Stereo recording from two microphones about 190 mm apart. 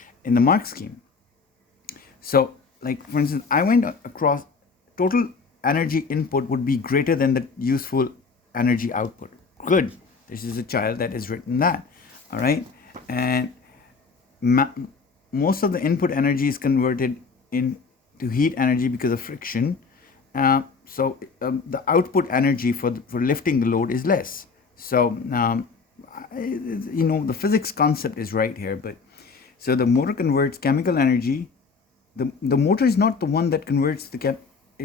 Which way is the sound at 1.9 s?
50° left (ahead or behind).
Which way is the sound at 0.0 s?
45° left (ahead or behind).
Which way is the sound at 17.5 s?
50° left (ahead or behind).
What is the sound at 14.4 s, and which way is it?
Speech, 50° left (ahead or behind).